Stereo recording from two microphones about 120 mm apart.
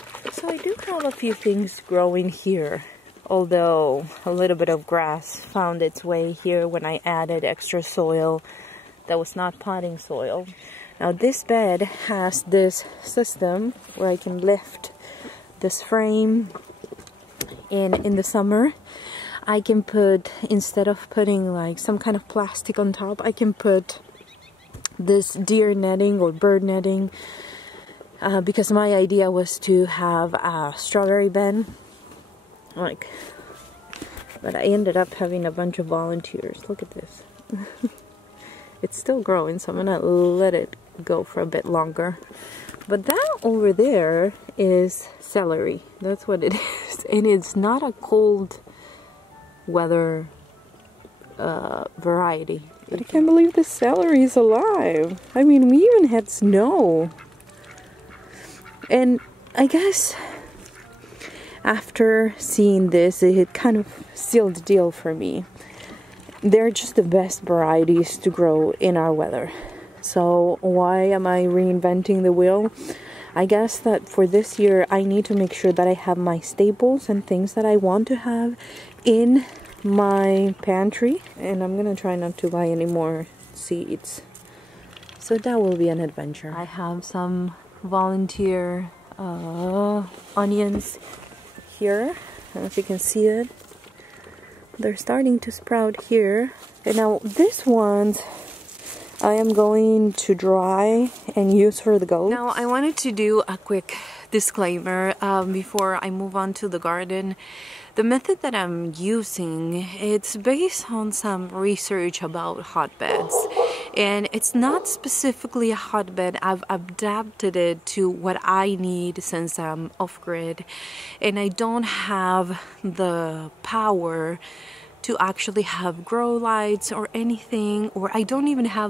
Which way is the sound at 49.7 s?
35° left (ahead or behind).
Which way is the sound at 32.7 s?
30° left (ahead or behind).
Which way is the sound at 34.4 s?
30° left (ahead or behind).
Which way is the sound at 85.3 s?
Centre (ahead or behind).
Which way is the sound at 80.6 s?
10° right (ahead or behind).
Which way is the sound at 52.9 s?
5° right (ahead or behind).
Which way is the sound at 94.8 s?
25° right (ahead or behind).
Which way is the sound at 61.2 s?
Centre (ahead or behind).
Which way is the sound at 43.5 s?
25° left (ahead or behind).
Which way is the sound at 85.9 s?
5° left (ahead or behind).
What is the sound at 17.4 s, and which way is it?
Speech, 35° left (ahead or behind).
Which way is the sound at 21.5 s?
35° left (ahead or behind).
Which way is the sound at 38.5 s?
25° left (ahead or behind).